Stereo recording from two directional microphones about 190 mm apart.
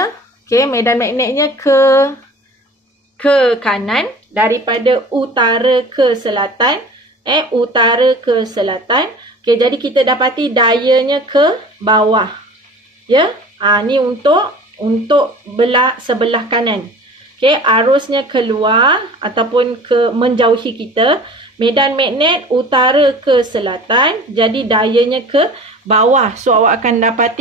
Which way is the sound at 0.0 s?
15° left (ahead or behind).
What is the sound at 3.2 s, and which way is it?
Speech, 5° left (ahead or behind).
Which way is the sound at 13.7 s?
25° right (ahead or behind).